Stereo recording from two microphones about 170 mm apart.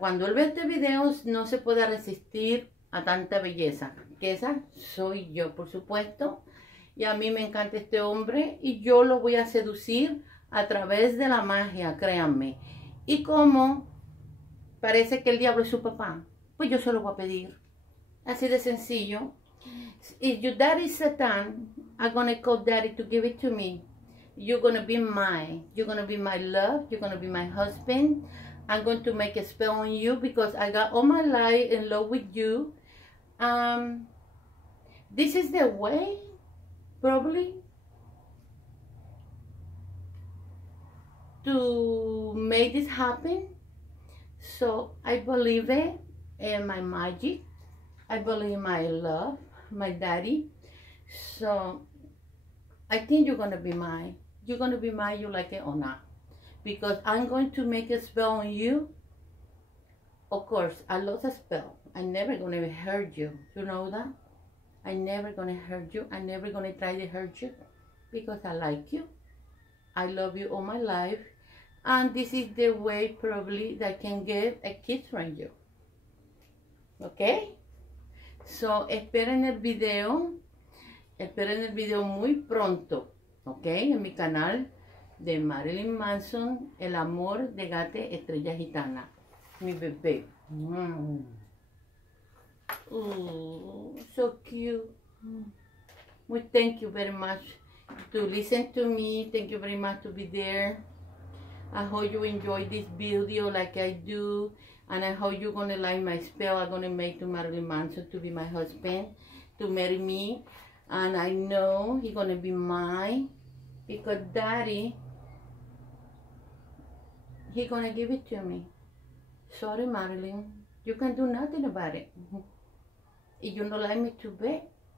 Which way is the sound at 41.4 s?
15° left (ahead or behind).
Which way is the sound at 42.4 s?
20° left (ahead or behind).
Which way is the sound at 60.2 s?
15° left (ahead or behind).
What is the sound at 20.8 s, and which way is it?
A woman's voice, 15° left (ahead or behind).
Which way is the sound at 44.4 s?
20° left (ahead or behind).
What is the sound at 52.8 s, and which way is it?
A woman's voice, 15° left (ahead or behind).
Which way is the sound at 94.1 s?
20° left (ahead or behind).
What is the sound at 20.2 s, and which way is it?
A woman's voice, 15° left (ahead or behind).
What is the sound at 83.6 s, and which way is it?
Speech, 20° left (ahead or behind).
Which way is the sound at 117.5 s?
15° left (ahead or behind).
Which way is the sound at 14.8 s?
15° left (ahead or behind).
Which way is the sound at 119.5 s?
15° left (ahead or behind).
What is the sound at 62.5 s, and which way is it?
A woman's voice, 15° left (ahead or behind).